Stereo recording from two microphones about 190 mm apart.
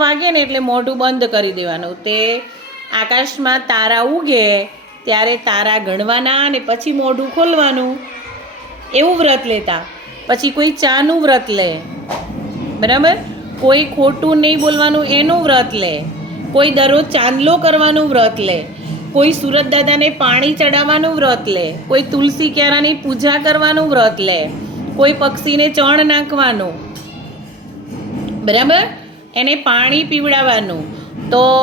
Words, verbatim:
વાગે ને એટલે મોઢું બંધ કરી દેવાનું. તે આકાશમાં તારા ઉગે ત્યારે તારા ગણવાના અને પછી મોઢું ખોલવાનું, એવું વ્રત લેતા. પછી કોઈ ચાનું વ્રત લે, બરાબર, કોઈ ખોટું નહીં બોલવાનું એનું વ્રત લે, કોઈ દરરોજ ચાંદલો કરવાનું વ્રત લે, કોઈ સુરત દાદાને પાણી ચડાવવાનું વ્રત લે, કોઈ તુલસી ક્યારાની પૂજા કરવાનું વ્રત લે, કોઈ પક્ષીને ચણ નાખવાનું, બરાબર, એને પાણી પીવડાવવાનું. તો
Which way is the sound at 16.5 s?
25° right (ahead or behind).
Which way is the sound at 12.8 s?
25° right (ahead or behind).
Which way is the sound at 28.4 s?
30° right (ahead or behind).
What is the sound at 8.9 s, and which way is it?
A woman's voice, 35° right (ahead or behind).